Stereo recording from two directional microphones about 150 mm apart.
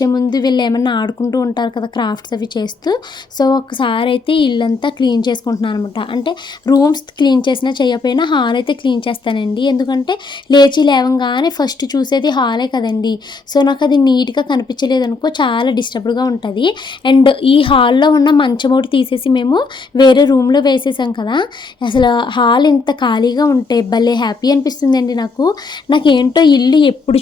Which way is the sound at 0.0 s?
25° left (ahead or behind).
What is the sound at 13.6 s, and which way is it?
Speech, 30° left (ahead or behind).